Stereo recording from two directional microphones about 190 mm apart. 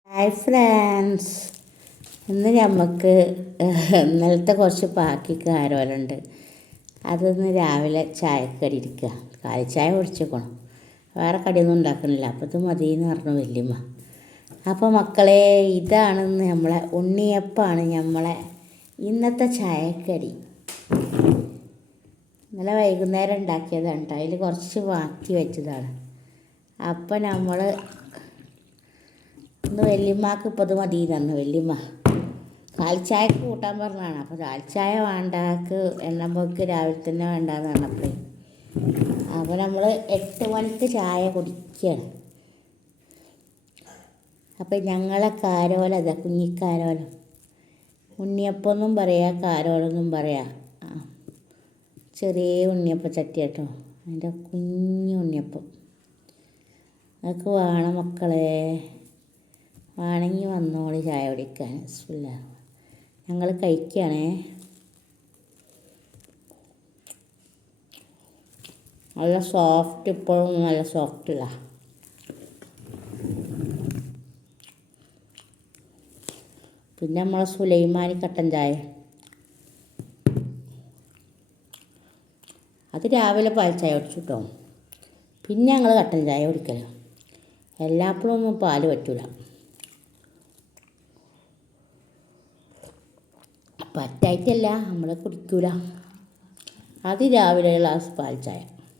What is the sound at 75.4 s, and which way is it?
Biting, 25° right (ahead or behind).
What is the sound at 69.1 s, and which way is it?
Speech, 25° right (ahead or behind).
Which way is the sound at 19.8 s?
20° right (ahead or behind).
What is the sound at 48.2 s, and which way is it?
A woman's voice, 25° right (ahead or behind).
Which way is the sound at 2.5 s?
25° right (ahead or behind).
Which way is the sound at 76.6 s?
25° right (ahead or behind).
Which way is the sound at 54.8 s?
30° right (ahead or behind).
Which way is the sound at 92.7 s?
20° right (ahead or behind).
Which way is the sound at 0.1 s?
15° right (ahead or behind).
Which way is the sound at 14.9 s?
20° right (ahead or behind).